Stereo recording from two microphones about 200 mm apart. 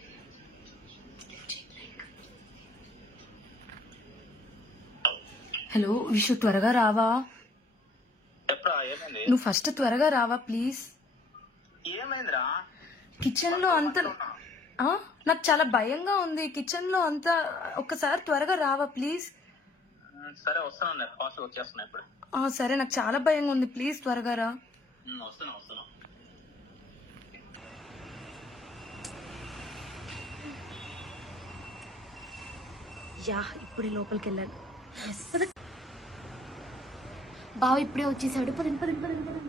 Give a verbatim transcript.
Hello Vishu, త్వరగా రావా? నువ్వు ఫస్ట్ త్వరగా రావా ప్లీజ్. ఏమైందిరా? కిచెన్ లో అంత నాకు చాలా భయంగా ఉంది. కిచెన్ లో అంతా ఒక్కసారి త్వరగా రావా ప్లీజ్. సరే వస్తాను, ఫాస్ట్ వచ్చేస్తున్నా ఇప్పుడు. సరే, నాకు చాలా భయంగా ఉంది, ప్లీజ్ త్వరగా రా. వస్తున్నా వస్తున్నా. యా, ఇప్పుడే లోపలికి వెళ్ళాను. బావ ఇప్పుడే వచ్చేసాడు. పదండి పదండి పదండి పదండి.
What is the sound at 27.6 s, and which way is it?
Vehicle, centre (ahead or behind).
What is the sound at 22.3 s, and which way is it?
A woman's voice, centre (ahead or behind).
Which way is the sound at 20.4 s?
15° left (ahead or behind).